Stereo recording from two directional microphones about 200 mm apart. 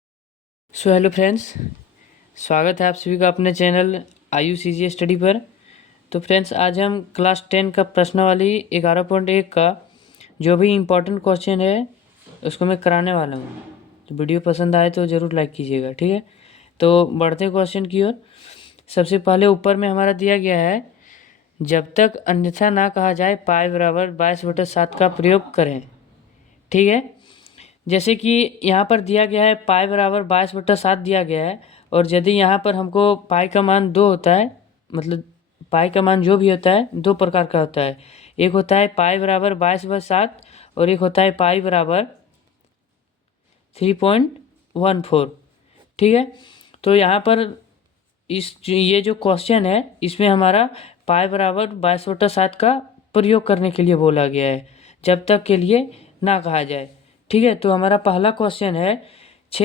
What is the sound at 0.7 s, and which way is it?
Speech, 35° left (ahead or behind).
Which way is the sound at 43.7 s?
30° left (ahead or behind).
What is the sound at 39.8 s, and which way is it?
Speech, 30° left (ahead or behind).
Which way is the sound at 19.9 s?
35° left (ahead or behind).